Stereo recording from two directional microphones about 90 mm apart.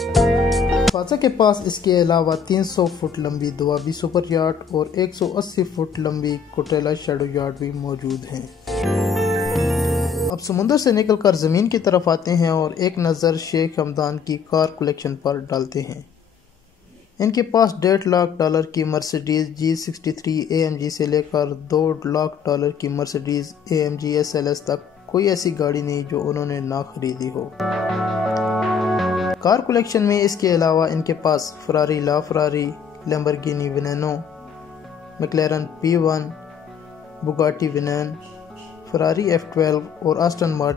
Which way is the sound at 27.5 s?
Centre (ahead or behind).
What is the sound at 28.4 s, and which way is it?
Music, centre (ahead or behind).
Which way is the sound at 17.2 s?
45° left (ahead or behind).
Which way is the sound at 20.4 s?
45° left (ahead or behind).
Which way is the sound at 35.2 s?
40° left (ahead or behind).